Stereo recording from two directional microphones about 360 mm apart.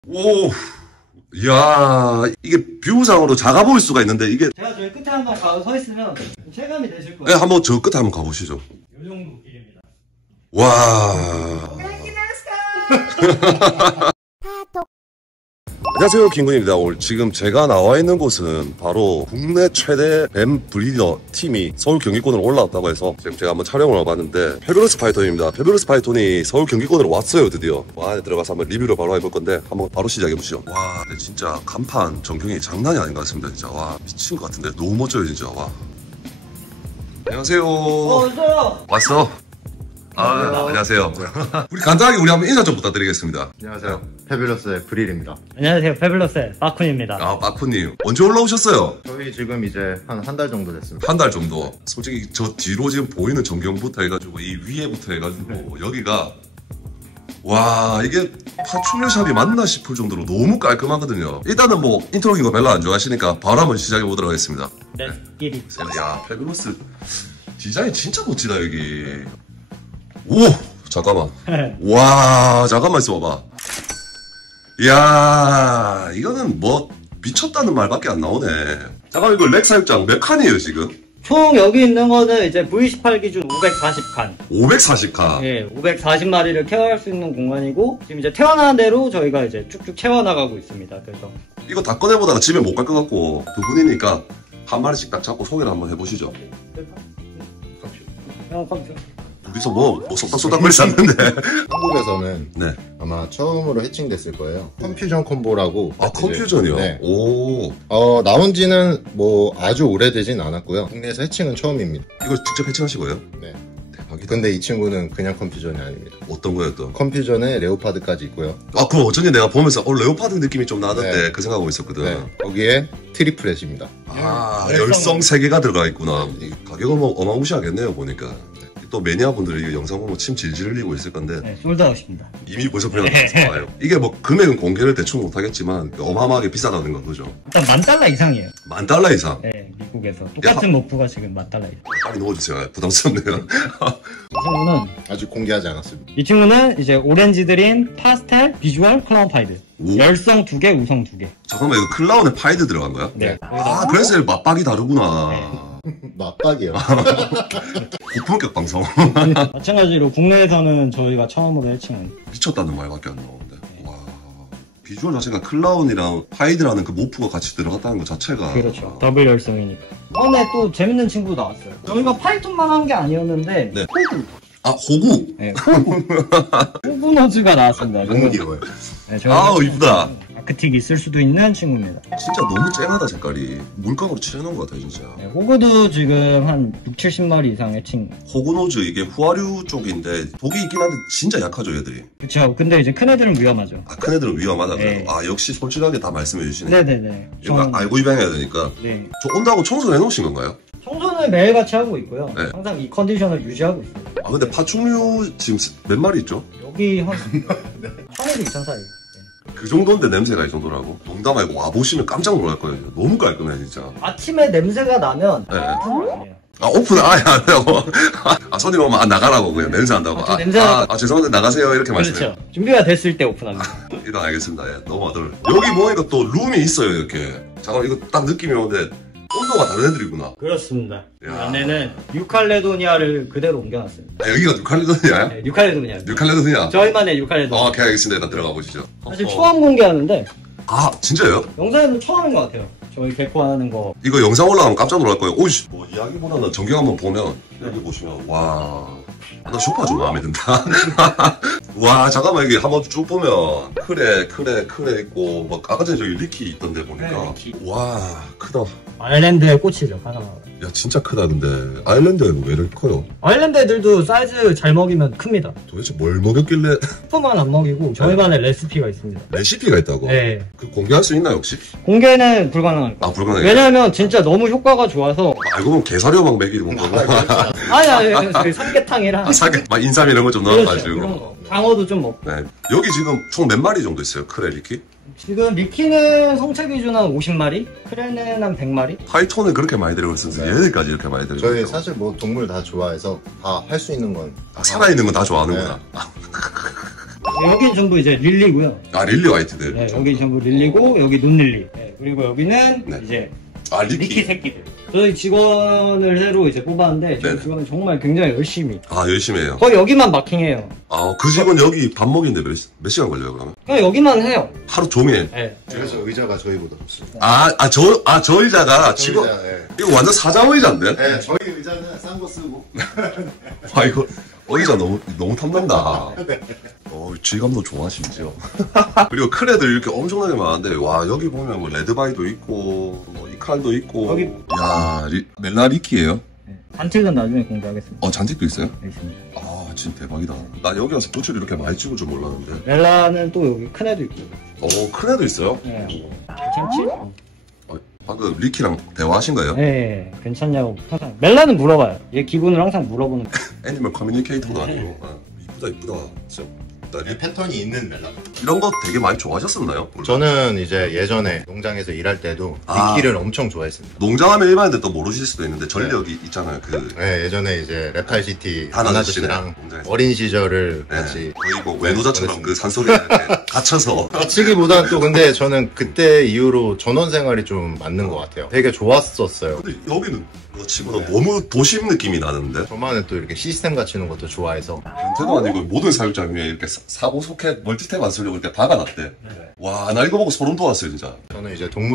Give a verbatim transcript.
오, 이야, 이게 뷰상으로 작아 보일 수가 있는데 이게 제가 저희 끝에 한번 가, 서 있으면 체감이 되실 거예요. 네, 한번 저 끝에 한번 가보시죠. 이 정도 길입니다. 와. 안녕하세요, 김군입니다. 오늘 지금 제가 나와 있는 곳은 바로 국내 최대 뱀 브리더 팀이 서울 경기권으로 올라왔다고 해서 지금 제가 한번 촬영을 와봤는데, 페뷸러스 파이톤입니다. 페뷸러스 파이톤이 서울 경기권으로 왔어요, 드디어. 와, 안에 들어가서 한번 리뷰를 바로 해볼 건데 한번 바로 시작해보시죠. 와, 근데 진짜 간판 전경이 장난이 아닌 것 같습니다. 진짜 와, 미친 것 같은데 너무 멋져요 진짜. 와. 안녕하세요. 어, 왔어요. 왔어? 아, 네, 안녕하세요. 우리 간단하게 우리 한번 인사 좀 부탁드리겠습니다. 안녕하세요, 페뷸러스의 브릴입니다. 안녕하세요, 페뷸러스의 빠쿤입니다. 아, 빠쿤님 언제 올라오셨어요? 저희 지금 이제 한 한 달 정도 됐습니다. 한 달 정도? 솔직히 저 뒤로 지금 보이는 전경부터 해가지고 이 위에부터 해가지고 네. 여기가 와, 이게 파충류샵이 맞나 싶을 정도로 너무 깔끔하거든요. 일단은 뭐 인트로긴 거 별로 안 좋아하시니까 바로 한번 시작해 보도록 하겠습니다. 네, 끼리. 야, 페뷸러스 디자인 진짜 멋지다 여기. 오! 잠깐만. 와, 잠깐만 있어봐봐. 이야, 이거는 뭐 미쳤다는 말밖에 안 나오네. 잠깐만, 이거 렉 사육장 몇 칸이에요 지금? 총 여기 있는 거는 이제 브이 십팔 기준 오백사십 칸. 오백사십 칸? 예, 오백사십 마리를 케어할 수 있는 공간이고, 지금 이제 태어난 대로 저희가 이제 쭉쭉 채워나가고 있습니다. 그래서 이거 다 꺼내보다가 집에 못 갈 것 같고, 두 분이니까 한 마리씩 딱 잡고 소개를 한번 해보시죠. 형, 깜짝. 우리서 뭐, 뭐 쏙닥쏙닥거리지 않는데. 한국에서는 네. 아마 처음으로 해칭됐을 거예요. 컴퓨전 콤보라고. 아, 컴퓨전이요? 네. 오. 어, 나온 지는 뭐 아주 오래되진 않았고요. 국내에서 해칭은 처음입니다. 이걸 직접 해칭하신 거예요? 네. 대박이다. 근데 이 친구는 그냥 컴퓨전이 아닙니다. 어떤 거예요 또? 컴퓨전에 레오파드까지 있고요. 아, 그럼 어쩐지 내가 보면서 어, 레오파드 느낌이 좀 나던데 네. 그 생각하고 있었거든. 네. 거기에 트리플렛입니다. 아, 네. 열성 세 개가 들어가 있구나. 네. 가격은 뭐 어마무시하겠네요 보니까. 또 매니아분들이 이 영상 보면 침 질질 흘리고 있을 건데 네, 솔드아웃입니다. 이미 벌써 그냥 나와요. 이게 뭐 금액은 공개를 대충 못하겠지만 어마어마하게 비싸다는 건 거죠. 일단 만 달러 이상이에요. 만 달러 이상? 네, 미국에서 똑같은 야, 모프가 지금 만 달러 이상. 빨리 넣어주세요. 부담스럽네요. 이 친구는 아직 공개하지 않았습니다. 이 친구는 이제 오렌지 드린 파스텔 비주얼 클라운 파이드. 오? 열성 두 개, 우성 두 개. 잠깐만, 이거 클라운에 파이드 들어간 거야? 네. 아, 그래서 맛박이 다르구나. 네. 맛박이요. 고품격 방송. 마찬가지로 국내에서는 저희가 처음으로 해칭은 미쳤다는 말밖에 안 나오는데. 네. 와, 비주얼 자체가 클라운이랑 파이드라는 그 모프가 같이 들어갔다는 것 자체가. 그렇죠. 더블 열성이니까. 이번에 또 재밌는 친구 나왔어요. 저희가 파이톤만 한 게 아니었는데 네. 호구. 아, 호구? 네, 호구. 호구 노즈가 나왔습니다. 너무 귀여워요. 네, 아우, 이쁘다. 아크틱이 있을 수도 있는 친구입니다. 진짜 너무 쨍하다 색깔이. 물감으로 칠해놓은 것 같아요 진짜. 네, 호구도 지금 한 육칠십 마리 이상 해칭. 호구노즈 이게 후아류 쪽인데 독이 있긴 한데 진짜 약하죠 얘들이. 그쵸. 근데 이제 큰 애들은 위험하죠. 아, 큰 애들은 위험하다. 네. 아, 역시 솔직하게 다 말씀해 주시네. 네네네. 이거 전... 알고 입양해야 되니까. 네. 저 온다고 청소를 해놓으신 건가요? 청소는 매일같이 하고 있고요. 네. 항상 이 컨디션을 유지하고 있어요. 아, 근데 파충류 지금 몇 마리 있죠? 여기 한 천에서 이천 사이. 그 정도인데 냄새가 이 정도라고? 농담 말고 와보시면 깜짝 놀랄 거예요. 너무 깔끔해 진짜. 아침에 냄새가 나면 네. 오픈을 아 오픈 아예 안 하고 아 손님 오면 아 나가라고 그냥 냄새 난다고 아, 아, 냄새 아, 아 죄송한데 나가세요 이렇게 말씀해요. 그렇죠. 준비가 됐을 때 오픈합니다. 일단 알겠습니다. 예, 넘어가도록. 여기 보니까 또 룸이 있어요 이렇게. 잠깐만 이거 딱 느낌이 오는데 온도가 다른 애들이구나. 그렇습니다. 야. 안에는 뉴칼레도니아를 그대로 옮겨놨어요. 아, 여기가 뉴칼레도니아야? 네, 뉴칼레도니아. 뉴칼레도니아. 저희만의 뉴칼레도니아. 아, 오케이, 알겠습니다. 일단 들어가 보시죠. 사실 어. 처음 공개하는데. 아, 진짜요? 영상에는 처음인 것 같아요. 저희 개코하는 거. 이거 영상 올라가면 깜짝 놀랄 거예요. 오이씨. 뭐, 이야기보다는 전경 한번 보면, 여기 보시면, 와. 나 소파 좀 마음에 든다. 와, 잠깐만, 이게 한번 쭉 보면, 크레, 크레, 크레 있고, 뭐, 아까 전에 저기 리키 있던데 보니까. 네, 리키. 와, 크다. 아일랜드의 꽃이죠, 하나가. 야, 진짜 크다, 근데. 아일랜드 애가 왜 이렇게 커요? 아일랜드 애들도 사이즈 잘 먹이면 큽니다. 도대체 뭘 먹였길래? 스프만 안 먹이고, 저희만의 네. 레시피가 있습니다. 레시피가 있다고? 네. 그 공개할 수 있나요, 혹시? 공개는 불가능할 거예요. 아, 불가능해요? 왜냐면 진짜 너무 효과가 좋아서. 알고 보면 게사료 막 먹이는 거구나. 아니, 아니, 아니, 삼계탕이랑. 아, 삼계, 막 인삼 이런 거 좀 넣어가지고. 그렇죠, 장어도 좀 먹고. 네. 여기 지금 총 몇 마리 정도 있어요, 크레 리키? 지금 리키는 성체 기준 한 오십 마리, 크레는 한 백 마리. 파이톤을 그렇게 많이 데리고 있어서 네. 얘들까지 이렇게 많이 데리고 저희 있어요. 사실 뭐 동물 다 좋아해서 다 할 수 있는 건 아, 살아있는 건 다 좋아하는구나. 네. 여긴 전부 이제 릴리고요. 아, 릴리 화이트들. 네, 여기 전부 릴리고 여기 논릴리. 네, 그리고 여기는 네. 이제 아, 리키. 리키 새끼들. 저희 직원을 새로 이제 뽑았는데 저희 직원은 정말 굉장히 열심히 아 열심히 해요. 거의 여기만 마킹해요. 아 그 직원 여기 밥 먹이는데 몇, 몇 시간 걸려요 그러면? 그냥 여기만 해요. 하루 종일? 네. 그래서 의자가 저희보다 높습니다. 아, 아, 저, 아, 저 의자가 저 직원 의자, 네. 이거 완전 사장 의자인데? 네, 저희 의자는 싼 거 쓰고. 아 이거 의자 너무 너무 탐난다. 네. 어 질감도 좋아 심지어. 그리고 크레들 이렇게 엄청나게 많은데 와 여기 보면 뭐 레드바이도 있고 뭐 이칼도 있고. 여기 야 리, 멜라 리키예요? 네. 잔틱은 나중에 공개하겠습니다. 어 잔틱도 있어요? 네, 있습니다. 아 진짜 대박이다. 나 여기 와서 도출 이렇게 많이 찍을 줄 몰랐는데. 멜라는 또 여기 큰 애도 있고. 어 큰 애도 있어요? 네. 괜찮지? 어, 방금 리키랑 대화하신 거예요? 네, 괜찮냐고 항상 멜라는 물어봐요. 얘 기분을 항상 물어보는. 애니멀 커뮤니케이터도 아니고. 네. 아, 이쁘다 이쁘다 진짜. 네, 패턴이 있는 멜라. 이런 거 되게 많이 좋아하셨었나요? 물론. 저는 이제 예전에 농장에서 일할 때도 아, 리키를 엄청 좋아했습니다. 농장하면 일반인들 또 모르실 수도 있는데 전력이 네. 있잖아요. 그 네, 예전에 이제 랩탈시티 하나씨랑 어린 시절을 네. 같이 거의 뭐 외노자처럼 그 산속에 갇혀서 갇히기보다는 또 근데 저는 그때 이후로 전원 생활이 좀 맞는 것 같아요. 되게 좋았었어요. 근데 여기는 그렇지보다 네. 너무 도심 느낌이 나는데? 저만은 또 이렇게 시스템 갖추는 것도 좋아해서 변태도 아니고 모든 사육장 위에 이렇게 사고 소켓 멀티탭 안 쓰려고 이렇게 박아놨대. 네. 와, 나 이거 보고 소름 돋았어요 진짜. 저는 이제 동물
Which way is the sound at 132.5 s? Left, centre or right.
Centre.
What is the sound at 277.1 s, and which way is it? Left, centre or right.
Speech, centre.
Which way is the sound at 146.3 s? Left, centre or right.
Left.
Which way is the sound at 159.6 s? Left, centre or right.
Centre.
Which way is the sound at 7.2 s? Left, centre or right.
Centre.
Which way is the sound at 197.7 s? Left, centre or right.
Centre.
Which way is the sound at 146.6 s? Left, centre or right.
Centre.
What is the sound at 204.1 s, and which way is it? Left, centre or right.
Speech, centre.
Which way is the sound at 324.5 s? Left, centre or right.
Centre.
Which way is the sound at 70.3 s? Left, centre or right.
Centre.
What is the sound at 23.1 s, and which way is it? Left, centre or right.
Speech, centre.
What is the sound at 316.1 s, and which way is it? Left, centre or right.
Speech, right.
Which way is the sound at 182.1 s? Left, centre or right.
Centre.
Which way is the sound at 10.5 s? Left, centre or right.
Centre.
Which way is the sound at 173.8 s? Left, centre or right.
Centre.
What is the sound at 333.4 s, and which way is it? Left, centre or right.
Speech, centre.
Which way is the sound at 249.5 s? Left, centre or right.
Centre.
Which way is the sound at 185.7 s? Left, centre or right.
Centre.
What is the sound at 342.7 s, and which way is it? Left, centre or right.
A man's voice, right.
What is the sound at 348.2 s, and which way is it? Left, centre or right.
Speech, centre.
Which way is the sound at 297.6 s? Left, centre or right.
Left.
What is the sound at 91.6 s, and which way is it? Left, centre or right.
Speech, centre.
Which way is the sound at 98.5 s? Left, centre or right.
Centre.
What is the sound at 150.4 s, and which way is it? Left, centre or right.
Speech, centre.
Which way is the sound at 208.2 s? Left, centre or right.
Centre.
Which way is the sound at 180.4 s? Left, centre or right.
Centre.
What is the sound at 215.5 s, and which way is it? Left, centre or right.
Speech, centre.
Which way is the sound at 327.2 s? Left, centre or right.
Centre.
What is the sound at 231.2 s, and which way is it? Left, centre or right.
A man's voice, centre.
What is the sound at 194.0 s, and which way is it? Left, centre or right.
Speech, centre.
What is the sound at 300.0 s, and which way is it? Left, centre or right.
A man's voice, left.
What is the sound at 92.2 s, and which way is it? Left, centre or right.
Speech, centre.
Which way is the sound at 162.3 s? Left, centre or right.
Centre.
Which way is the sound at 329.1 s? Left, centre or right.
Centre.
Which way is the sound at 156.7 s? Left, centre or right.
Centre.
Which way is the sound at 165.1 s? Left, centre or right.
Centre.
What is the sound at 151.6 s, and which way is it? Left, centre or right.
Speech, centre.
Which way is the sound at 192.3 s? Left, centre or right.
Centre.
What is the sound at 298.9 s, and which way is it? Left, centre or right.
Speech, centre.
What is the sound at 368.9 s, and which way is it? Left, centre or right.
Speech, centre.